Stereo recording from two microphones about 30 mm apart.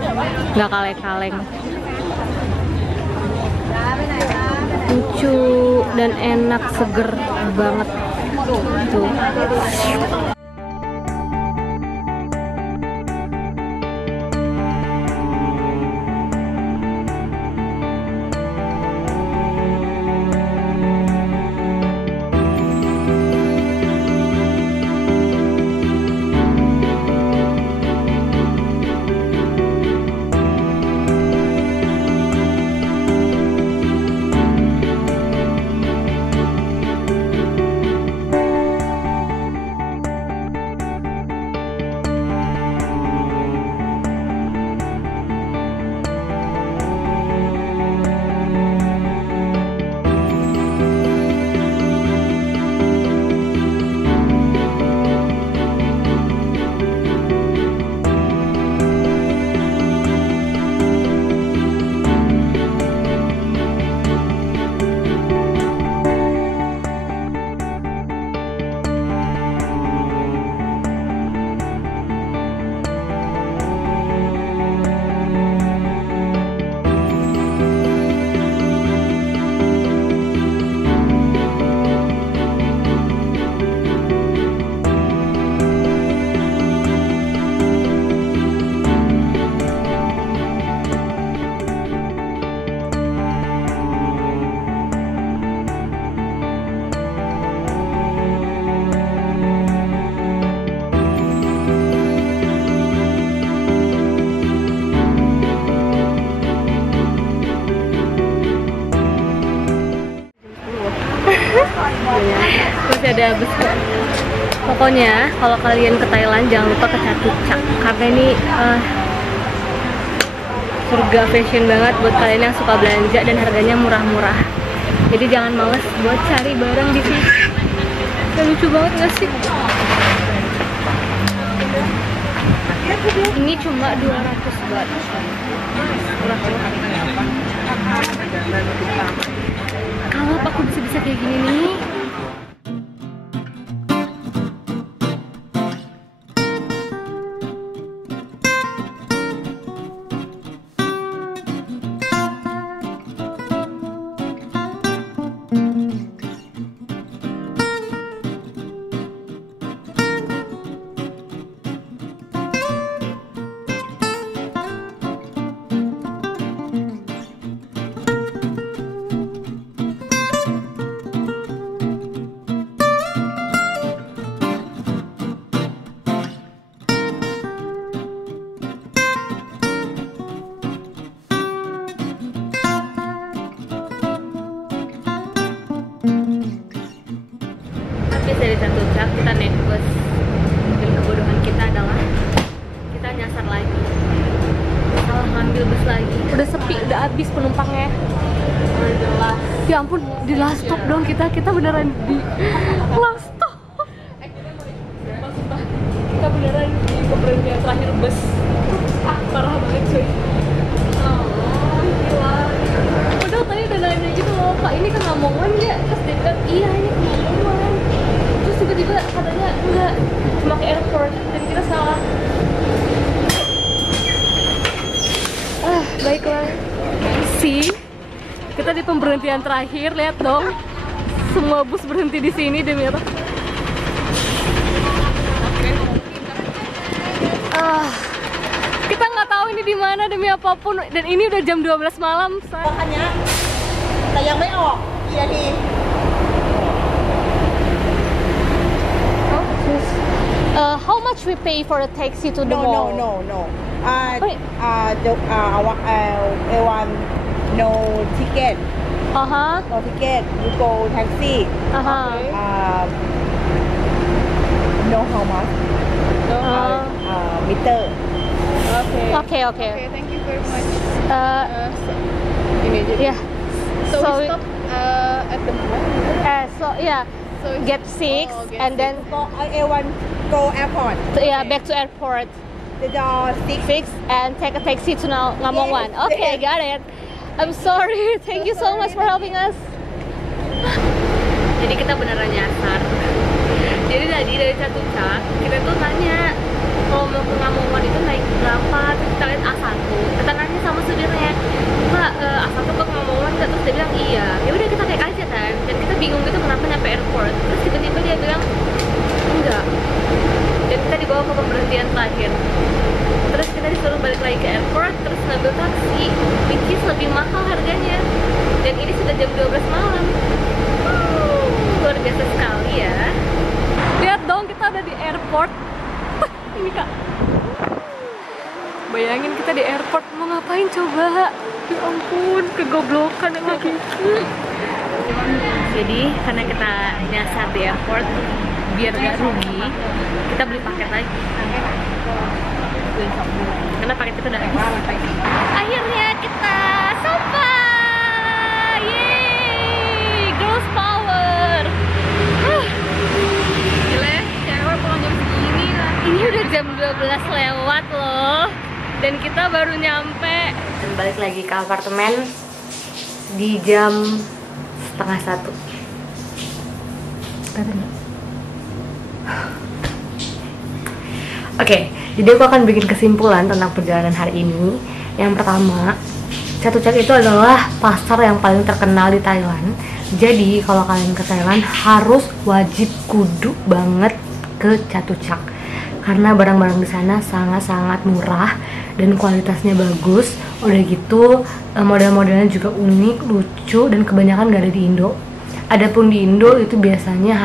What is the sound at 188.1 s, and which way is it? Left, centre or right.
Vehicle, centre.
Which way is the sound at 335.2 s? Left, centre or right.
Centre.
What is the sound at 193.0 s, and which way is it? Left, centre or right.
Vehicle, centre.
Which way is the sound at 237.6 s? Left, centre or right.
Centre.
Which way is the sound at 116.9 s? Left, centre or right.
Centre.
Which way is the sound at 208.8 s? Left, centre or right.
Centre.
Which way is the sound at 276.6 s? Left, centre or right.
Left.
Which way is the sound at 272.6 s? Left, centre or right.
Right.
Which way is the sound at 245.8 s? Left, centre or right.
Centre.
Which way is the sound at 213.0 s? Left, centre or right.
Centre.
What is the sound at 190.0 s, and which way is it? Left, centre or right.
Vehicle, centre.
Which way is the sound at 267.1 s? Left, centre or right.
Centre.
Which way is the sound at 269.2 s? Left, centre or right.
Left.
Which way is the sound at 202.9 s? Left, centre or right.
Right.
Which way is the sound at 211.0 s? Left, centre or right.
Centre.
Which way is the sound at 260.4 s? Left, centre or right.
Centre.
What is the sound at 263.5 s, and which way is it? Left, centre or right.
Vehicle, centre.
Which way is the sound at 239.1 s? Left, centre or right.
Centre.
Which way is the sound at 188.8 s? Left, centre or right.
Centre.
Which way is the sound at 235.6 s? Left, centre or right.
Centre.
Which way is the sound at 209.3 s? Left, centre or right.
Centre.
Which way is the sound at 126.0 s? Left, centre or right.
Centre.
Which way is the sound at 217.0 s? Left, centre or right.
Centre.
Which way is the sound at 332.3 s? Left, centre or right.
Centre.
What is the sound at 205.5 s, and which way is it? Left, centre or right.
Vehicle, centre.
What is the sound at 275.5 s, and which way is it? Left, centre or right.
Speech, centre.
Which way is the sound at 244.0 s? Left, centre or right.
Centre.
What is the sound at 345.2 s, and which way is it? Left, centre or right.
Speech, centre.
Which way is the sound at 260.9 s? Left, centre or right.
Centre.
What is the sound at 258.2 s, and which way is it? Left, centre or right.
Speech, centre.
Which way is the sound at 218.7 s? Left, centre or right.
Centre.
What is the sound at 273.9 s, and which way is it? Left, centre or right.
Speech, right.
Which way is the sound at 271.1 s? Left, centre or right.
Left.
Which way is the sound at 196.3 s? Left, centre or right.
Centre.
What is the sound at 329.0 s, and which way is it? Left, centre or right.
Speech, centre.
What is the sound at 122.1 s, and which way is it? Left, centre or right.
Speech, centre.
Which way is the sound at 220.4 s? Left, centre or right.
Centre.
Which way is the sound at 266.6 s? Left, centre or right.
Left.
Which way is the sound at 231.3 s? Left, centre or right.
Right.